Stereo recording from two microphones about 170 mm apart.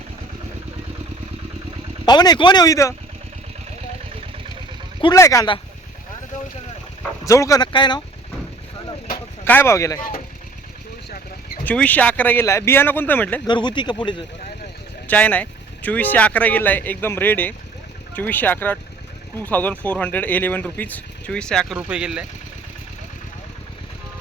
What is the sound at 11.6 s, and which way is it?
Speech, 10° left (ahead or behind).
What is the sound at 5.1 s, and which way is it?
Speech, 20° left (ahead or behind).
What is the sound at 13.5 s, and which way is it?
Speech, 25° left (ahead or behind).